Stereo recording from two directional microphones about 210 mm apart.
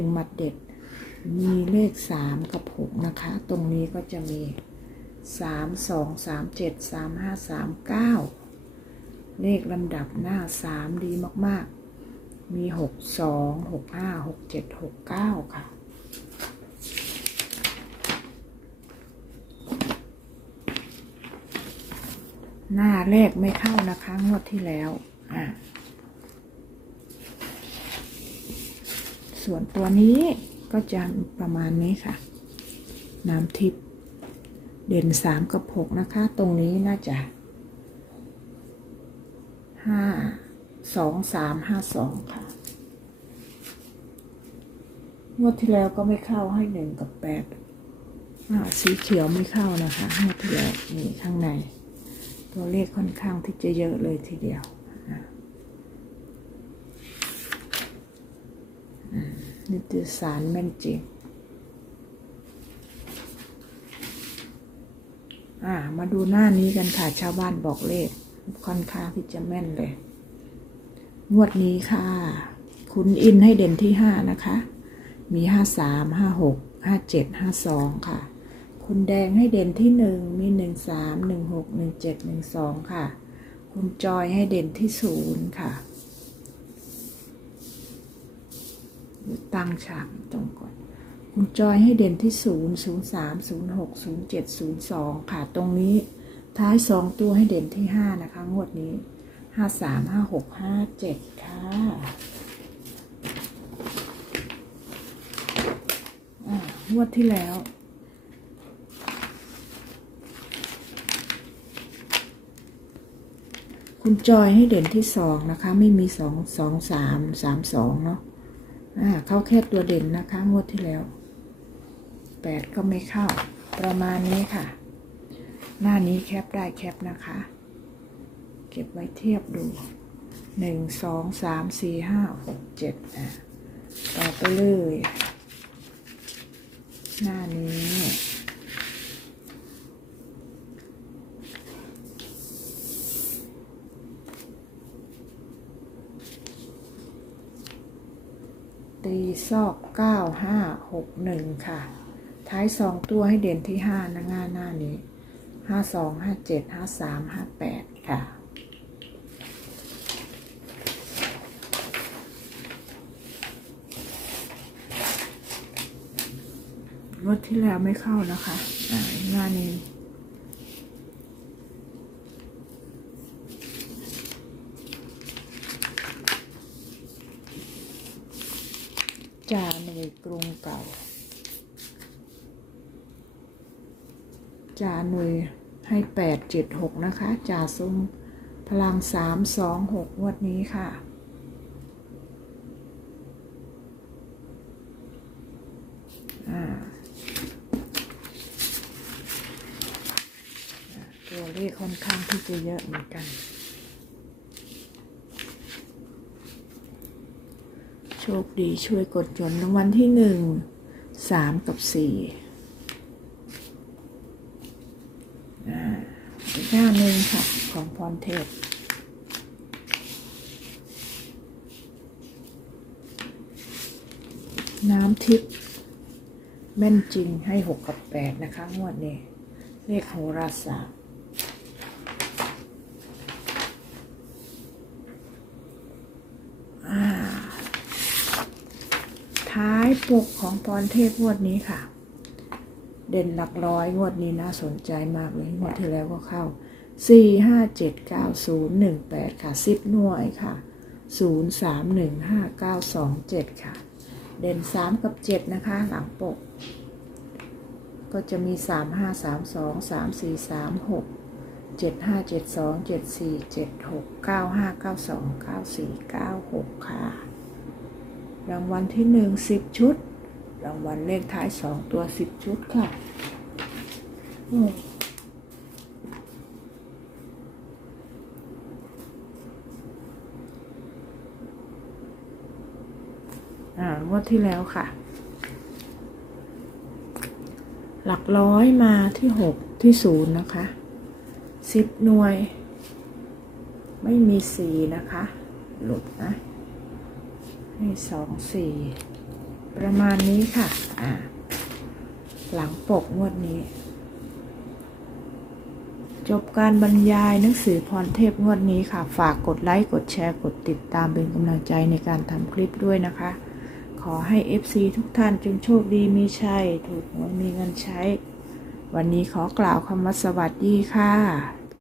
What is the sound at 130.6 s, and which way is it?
A woman's voice, 5° left (ahead or behind).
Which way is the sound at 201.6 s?
Centre (ahead or behind).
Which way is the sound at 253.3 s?
15° left (ahead or behind).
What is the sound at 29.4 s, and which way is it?
Speech, 5° right (ahead or behind).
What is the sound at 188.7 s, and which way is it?
A woman's voice, 30° left (ahead or behind).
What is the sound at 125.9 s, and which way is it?
A woman's voice, 5° right (ahead or behind).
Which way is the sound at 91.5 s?
25° left (ahead or behind).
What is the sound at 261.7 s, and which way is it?
A woman's voice, 20° left (ahead or behind).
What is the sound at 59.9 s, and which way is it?
Speech, 15° left (ahead or behind).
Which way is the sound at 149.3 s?
10° left (ahead or behind).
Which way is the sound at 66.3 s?
15° left (ahead or behind).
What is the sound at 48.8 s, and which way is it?
Speech, 5° right (ahead or behind).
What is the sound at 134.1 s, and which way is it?
A woman's voice, centre (ahead or behind).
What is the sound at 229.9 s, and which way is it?
Speech, centre (ahead or behind).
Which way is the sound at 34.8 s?
30° left (ahead or behind).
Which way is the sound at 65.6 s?
Centre (ahead or behind).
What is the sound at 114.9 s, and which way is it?
A woman's voice, 30° left (ahead or behind).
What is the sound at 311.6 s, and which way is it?
A woman's voice, 25° left (ahead or behind).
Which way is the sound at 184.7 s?
30° left (ahead or behind).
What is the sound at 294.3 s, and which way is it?
A woman's voice, 10° right (ahead or behind).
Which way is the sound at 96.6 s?
20° right (ahead or behind).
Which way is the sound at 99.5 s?
5° right (ahead or behind).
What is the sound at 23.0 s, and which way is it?
Speech, 5° right (ahead or behind).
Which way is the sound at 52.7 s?
10° left (ahead or behind).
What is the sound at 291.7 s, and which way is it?
A woman's voice, centre (ahead or behind).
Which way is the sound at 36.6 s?
10° left (ahead or behind).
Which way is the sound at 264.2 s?
5° left (ahead or behind).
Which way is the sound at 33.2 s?
30° left (ahead or behind).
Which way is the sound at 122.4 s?
15° left (ahead or behind).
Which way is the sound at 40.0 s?
5° right (ahead or behind).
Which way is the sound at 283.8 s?
5° right (ahead or behind).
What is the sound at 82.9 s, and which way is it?
A woman's voice, 5° left (ahead or behind).